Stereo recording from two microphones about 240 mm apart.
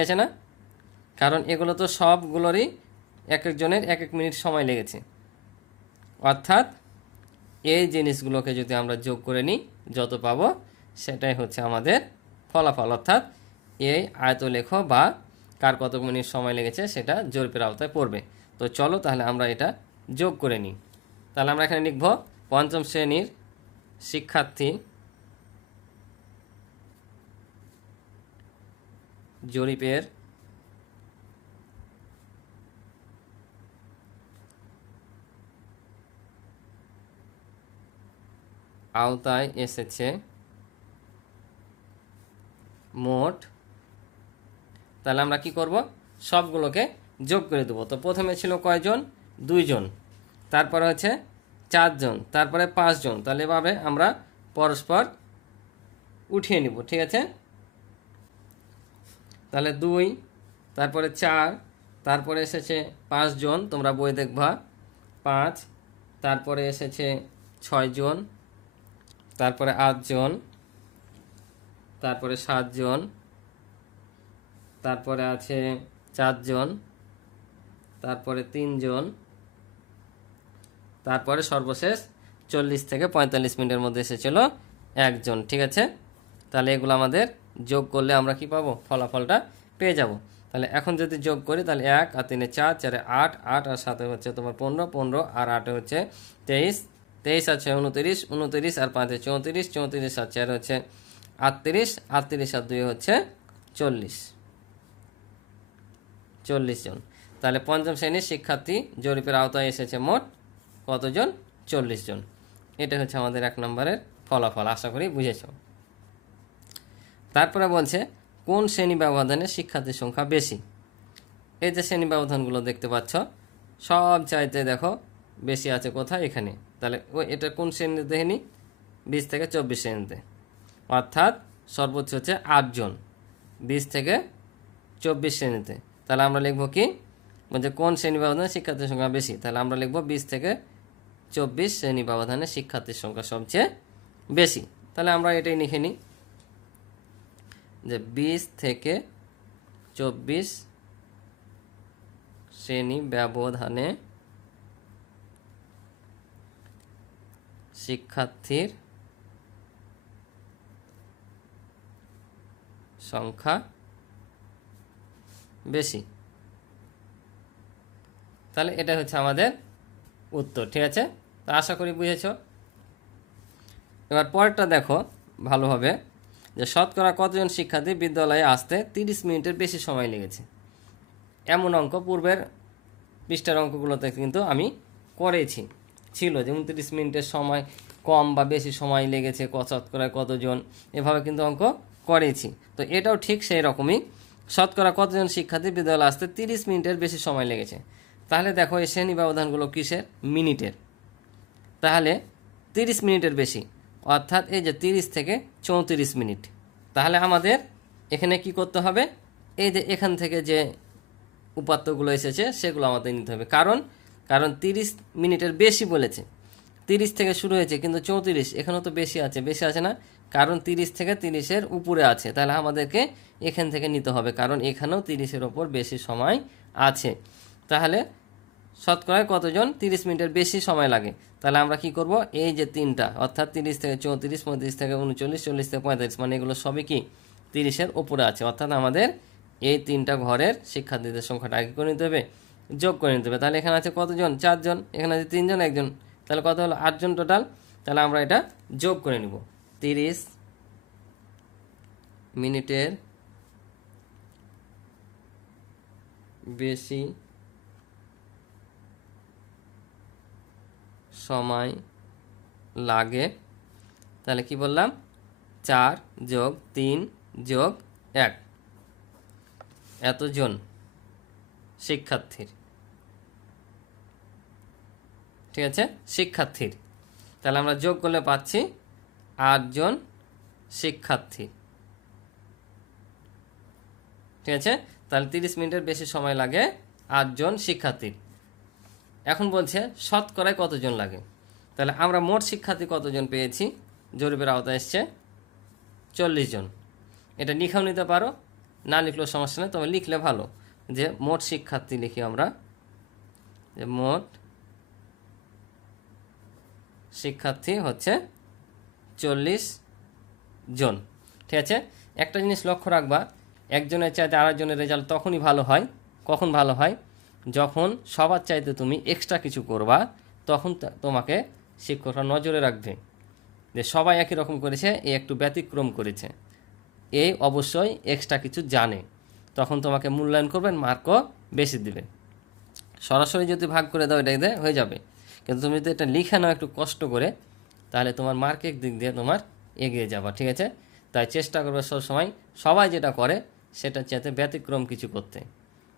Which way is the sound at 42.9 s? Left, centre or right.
Left.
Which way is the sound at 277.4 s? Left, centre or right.
Left.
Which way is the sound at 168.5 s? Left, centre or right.
Left.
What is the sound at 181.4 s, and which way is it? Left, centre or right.
Speech, left.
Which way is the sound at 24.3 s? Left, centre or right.
Left.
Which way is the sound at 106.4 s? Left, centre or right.
Left.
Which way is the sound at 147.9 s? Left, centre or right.
Left.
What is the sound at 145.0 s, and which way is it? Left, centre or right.
Speech, left.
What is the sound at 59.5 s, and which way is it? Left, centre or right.
Speech, left.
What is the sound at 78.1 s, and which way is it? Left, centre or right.
Speech, left.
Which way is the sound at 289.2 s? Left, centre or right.
Left.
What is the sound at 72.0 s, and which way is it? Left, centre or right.
Speech, left.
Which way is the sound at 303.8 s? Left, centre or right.
Left.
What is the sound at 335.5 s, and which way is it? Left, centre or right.
Speech, left.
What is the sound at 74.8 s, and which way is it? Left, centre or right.
Speech, left.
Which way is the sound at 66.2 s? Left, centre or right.
Left.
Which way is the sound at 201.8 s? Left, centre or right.
Left.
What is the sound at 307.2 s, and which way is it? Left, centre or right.
Speech, left.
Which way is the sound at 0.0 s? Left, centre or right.
Left.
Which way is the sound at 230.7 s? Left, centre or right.
Left.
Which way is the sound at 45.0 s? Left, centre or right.
Left.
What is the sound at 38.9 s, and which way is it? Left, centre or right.
Speech, left.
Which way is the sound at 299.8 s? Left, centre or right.
Left.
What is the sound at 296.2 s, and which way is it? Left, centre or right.
Speech, left.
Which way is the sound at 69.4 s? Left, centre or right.
Left.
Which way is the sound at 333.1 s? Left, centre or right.
Left.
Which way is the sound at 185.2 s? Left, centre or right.
Left.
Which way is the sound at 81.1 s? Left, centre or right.
Left.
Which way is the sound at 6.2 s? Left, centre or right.
Left.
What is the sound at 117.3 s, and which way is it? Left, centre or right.
Speech, left.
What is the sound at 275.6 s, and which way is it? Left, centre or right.
Speech, left.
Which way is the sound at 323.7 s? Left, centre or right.
Left.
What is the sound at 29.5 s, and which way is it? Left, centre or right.
Speech, left.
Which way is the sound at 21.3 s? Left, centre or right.
Left.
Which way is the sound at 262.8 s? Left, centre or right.
Left.